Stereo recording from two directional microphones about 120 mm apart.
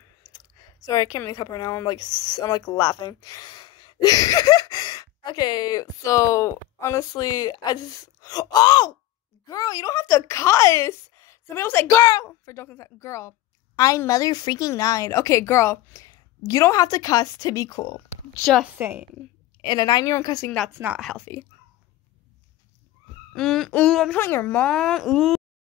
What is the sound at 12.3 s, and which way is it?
A woman's voice, 20° left (ahead or behind).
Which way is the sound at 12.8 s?
25° left (ahead or behind).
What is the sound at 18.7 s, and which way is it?
A woman's voice, 15° right (ahead or behind).